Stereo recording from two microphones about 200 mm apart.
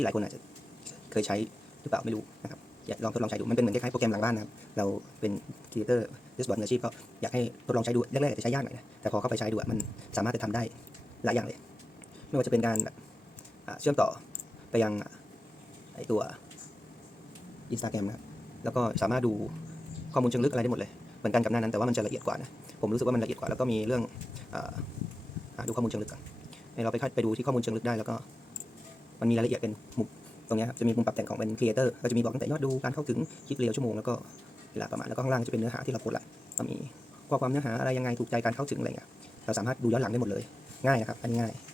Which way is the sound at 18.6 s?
Centre (ahead or behind).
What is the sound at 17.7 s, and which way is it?
Speech, 20° left (ahead or behind).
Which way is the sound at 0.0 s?
5° left (ahead or behind).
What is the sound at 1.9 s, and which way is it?
A man's voice, 5° left (ahead or behind).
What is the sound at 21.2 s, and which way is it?
Speech, centre (ahead or behind).